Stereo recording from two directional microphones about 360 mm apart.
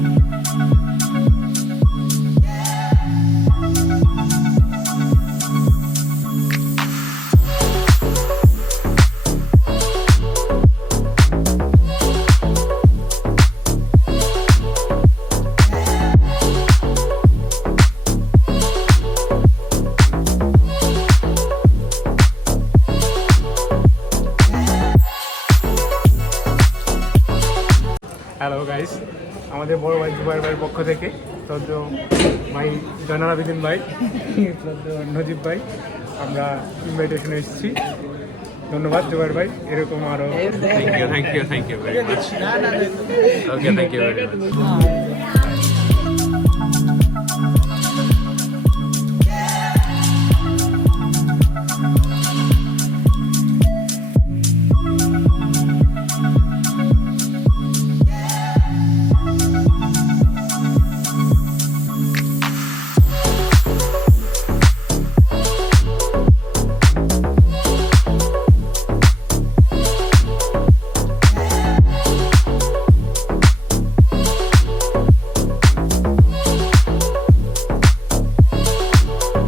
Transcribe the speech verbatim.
Hello guys, আমাদের বড় ভাই জুবাইর ভাইয়ের পক্ষ থেকে শ্রদ্ধ ভাই জয়নাল আবেদিন ভাই, শ্রদ্ধ নজিব ভাই, আমরা ইনভাইটেশনে এসেছি। ধন্যবাদ জুবাইর ভাই, এরকম আরও thank you thank you thank you very much. Okay, thank you very much.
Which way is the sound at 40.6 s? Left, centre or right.
Right.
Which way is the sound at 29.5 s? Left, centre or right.
Centre.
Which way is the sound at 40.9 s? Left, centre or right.
Centre.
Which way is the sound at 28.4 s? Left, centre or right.
Centre.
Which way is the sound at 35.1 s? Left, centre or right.
Centre.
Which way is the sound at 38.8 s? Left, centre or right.
Centre.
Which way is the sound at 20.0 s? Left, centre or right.
Centre.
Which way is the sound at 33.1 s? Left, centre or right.
Centre.